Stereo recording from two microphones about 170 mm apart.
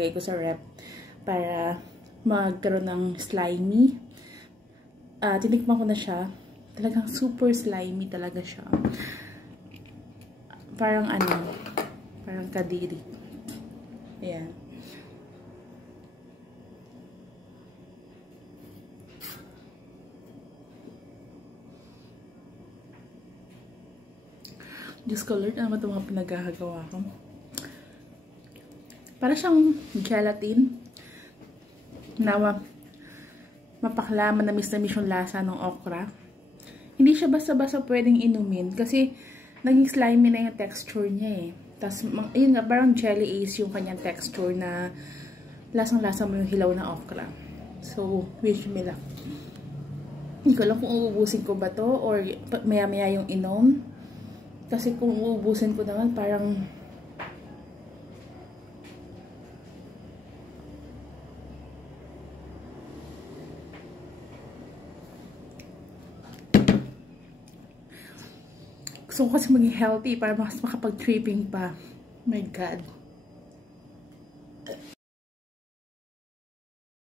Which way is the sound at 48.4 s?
15° right (ahead or behind).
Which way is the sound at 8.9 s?
15° right (ahead or behind).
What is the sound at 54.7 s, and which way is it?
A woman's voice, 20° right (ahead or behind).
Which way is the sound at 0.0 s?
30° right (ahead or behind).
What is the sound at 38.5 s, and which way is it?
A woman's voice, 5° right (ahead or behind).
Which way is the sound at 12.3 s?
15° right (ahead or behind).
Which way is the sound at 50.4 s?
20° right (ahead or behind).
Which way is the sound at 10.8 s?
20° right (ahead or behind).